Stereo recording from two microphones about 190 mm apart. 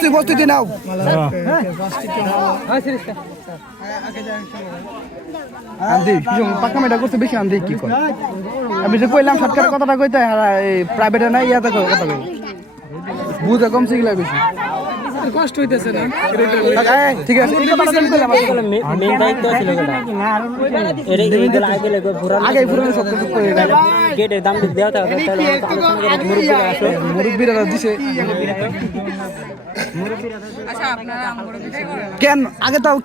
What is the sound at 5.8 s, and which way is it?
A man's voice, 35° left (ahead or behind).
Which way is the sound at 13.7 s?
5° right (ahead or behind).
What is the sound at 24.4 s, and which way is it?
A man's voice, 25° left (ahead or behind).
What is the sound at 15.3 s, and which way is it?
Speech, 65° left (ahead or behind).